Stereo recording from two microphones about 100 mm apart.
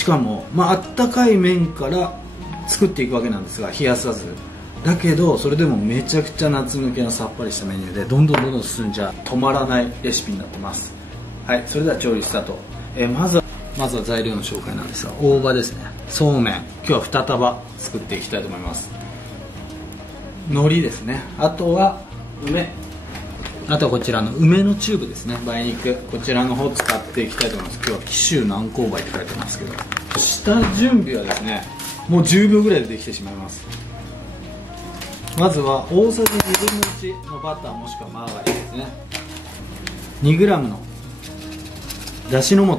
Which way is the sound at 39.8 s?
5° left (ahead or behind).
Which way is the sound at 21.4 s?
15° left (ahead or behind).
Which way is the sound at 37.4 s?
15° left (ahead or behind).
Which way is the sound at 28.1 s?
10° left (ahead or behind).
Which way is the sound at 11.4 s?
20° left (ahead or behind).